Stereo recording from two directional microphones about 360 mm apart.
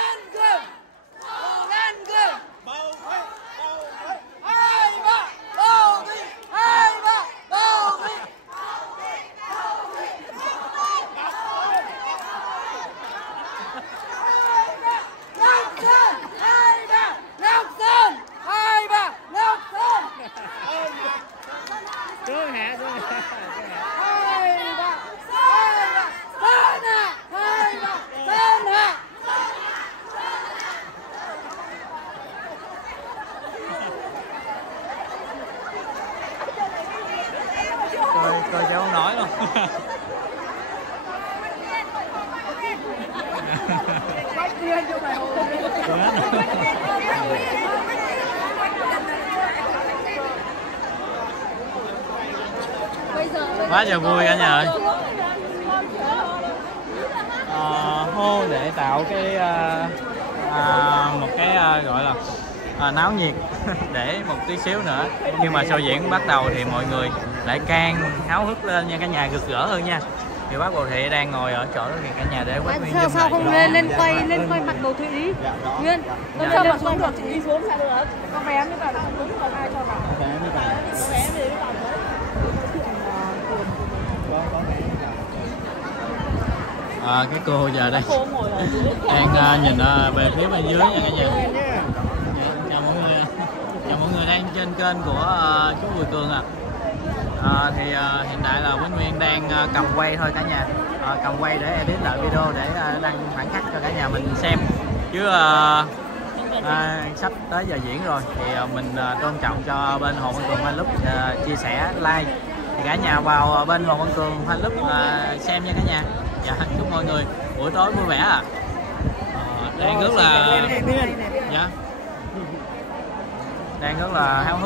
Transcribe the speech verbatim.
Xuống hạ xuống hạ. Hai ba, hai ba, Sơn Hạ, hai ba, Sơn Hạ. Cười cười chịu không nổi luôn. Quá trời vui cả nhà ơi. À, hô để tạo cái à, à, một cái à, gọi là à, náo nhiệt để một tí xíu nữa nhưng mà show diễn bắt đầu thì mọi người lại càng háo hức lên nha cả nhà, rực rỡ hơn nha. Thì bác Bầu Thị đang ngồi ở chỗ đó thì cả nhà để quay nguyên sao sao không lên lên quay lên quay mặt Bầu Thị đi Nguyên con sao mà xuống được chị đi xuống sao được con vé mới vào không đúng còn ai cho vào vé mới vào vé mới vào đấy. À, cái cô giờ đây đang uh, nhìn uh, về phía bên dưới nha cả nhà. Chào mọi người, chào mọi người đang trên kênh của uh, chú Bùi Cường à. À, thì uh, hiện tại là Quýnh Nguyên đang uh, cầm quay thôi cả nhà, uh, cầm quay để edit lại video để uh, đăng khoảnh khắc cho cả nhà mình xem chứ uh, uh, sắp tới giờ diễn rồi thì uh, mình uh, tôn trọng cho bên Hồ Văn Cường Fan Club uh, chia sẻ like thì cả nhà vào bên Hồ Văn Cường Fan Club uh, xem nha cả nhà. Dạ chúc mọi người buổi tối vui vẻ à. Uh, đang rất là dạ đang rất là háo hức.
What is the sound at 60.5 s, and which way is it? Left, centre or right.
Speech, centre.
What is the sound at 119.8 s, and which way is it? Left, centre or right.
A man's voice, centre.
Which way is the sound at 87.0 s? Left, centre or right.
Centre.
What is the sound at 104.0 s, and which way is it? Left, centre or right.
A man's voice, centre.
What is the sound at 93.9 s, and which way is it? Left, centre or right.
Speech, centre.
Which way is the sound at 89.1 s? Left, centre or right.
Centre.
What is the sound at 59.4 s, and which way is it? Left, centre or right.
Speech, centre.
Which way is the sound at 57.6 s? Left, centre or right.
Centre.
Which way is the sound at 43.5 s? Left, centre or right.
Right.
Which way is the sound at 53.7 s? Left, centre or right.
Centre.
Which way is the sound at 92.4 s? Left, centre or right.
Left.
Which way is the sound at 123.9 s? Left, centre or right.
Centre.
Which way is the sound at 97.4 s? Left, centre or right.
Centre.